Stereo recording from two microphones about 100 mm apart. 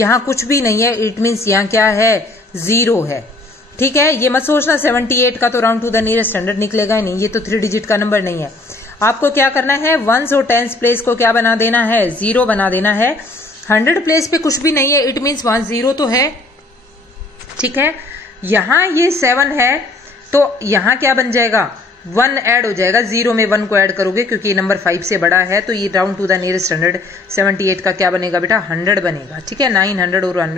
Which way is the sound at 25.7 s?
40° right (ahead or behind).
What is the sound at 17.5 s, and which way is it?
A woman's voice, 15° right (ahead or behind).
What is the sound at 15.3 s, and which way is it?
A woman's voice, 35° left (ahead or behind).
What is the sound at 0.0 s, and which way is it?
A woman's voice, 30° left (ahead or behind).